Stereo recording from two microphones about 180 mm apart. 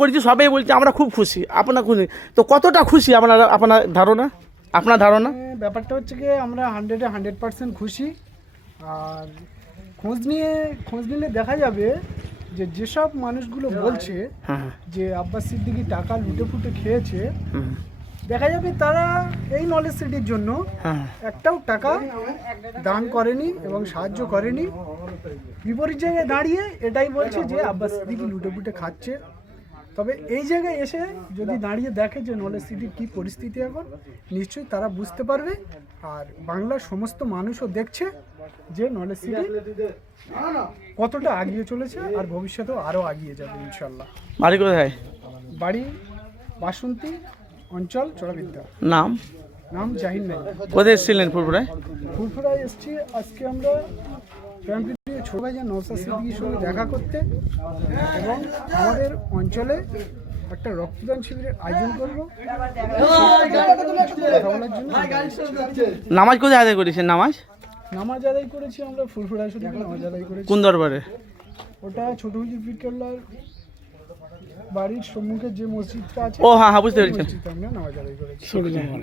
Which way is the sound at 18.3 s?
10° left (ahead or behind).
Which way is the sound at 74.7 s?
Centre (ahead or behind).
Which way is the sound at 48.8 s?
5° right (ahead or behind).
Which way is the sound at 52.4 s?
5° left (ahead or behind).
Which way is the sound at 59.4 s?
10° left (ahead or behind).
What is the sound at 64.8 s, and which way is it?
Speech, 75° right (ahead or behind).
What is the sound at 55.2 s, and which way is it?
Speech, 5° left (ahead or behind).